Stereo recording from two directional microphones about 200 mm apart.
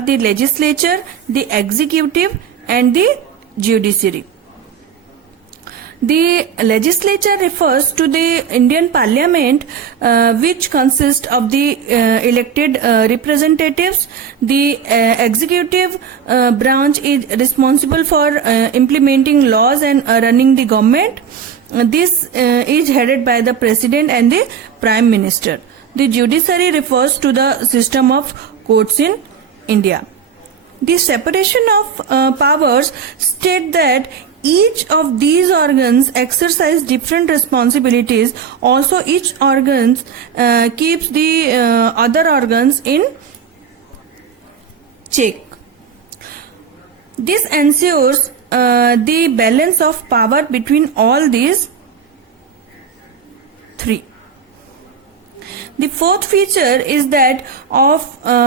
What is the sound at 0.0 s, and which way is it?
Speech, 45° right (ahead or behind).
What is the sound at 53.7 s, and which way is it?
Speech, 50° right (ahead or behind).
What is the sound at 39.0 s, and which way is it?
A woman's voice, 55° right (ahead or behind).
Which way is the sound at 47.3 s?
45° right (ahead or behind).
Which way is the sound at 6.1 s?
50° right (ahead or behind).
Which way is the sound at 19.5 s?
50° right (ahead or behind).